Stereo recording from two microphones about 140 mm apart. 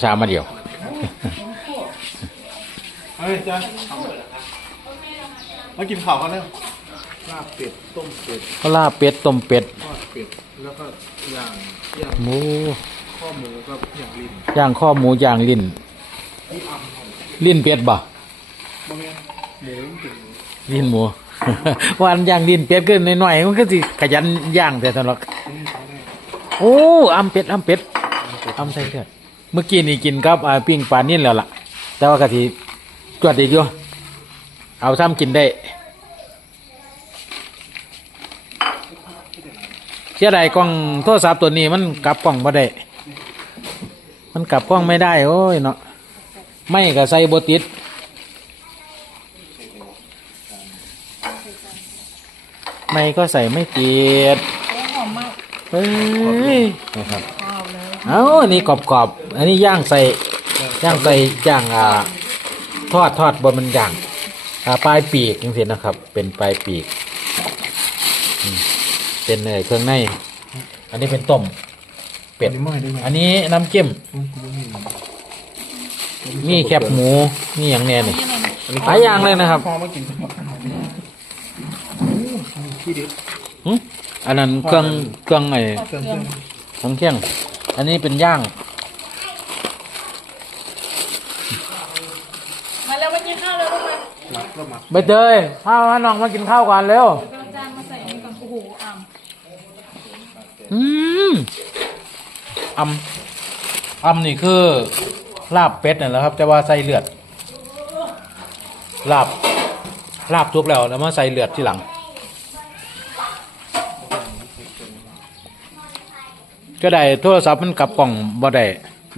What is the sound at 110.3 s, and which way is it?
Speech, 5° left (ahead or behind).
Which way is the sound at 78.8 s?
10° right (ahead or behind).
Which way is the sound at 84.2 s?
5° right (ahead or behind).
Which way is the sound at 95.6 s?
15° right (ahead or behind).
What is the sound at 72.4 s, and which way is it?
Speech, centre (ahead or behind).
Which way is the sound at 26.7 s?
15° right (ahead or behind).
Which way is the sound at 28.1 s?
Centre (ahead or behind).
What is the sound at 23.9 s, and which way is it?
Speech, 10° right (ahead or behind).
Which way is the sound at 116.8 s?
10° right (ahead or behind).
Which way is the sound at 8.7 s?
15° right (ahead or behind).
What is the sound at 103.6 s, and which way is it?
Speech, 10° left (ahead or behind).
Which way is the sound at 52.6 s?
20° right (ahead or behind).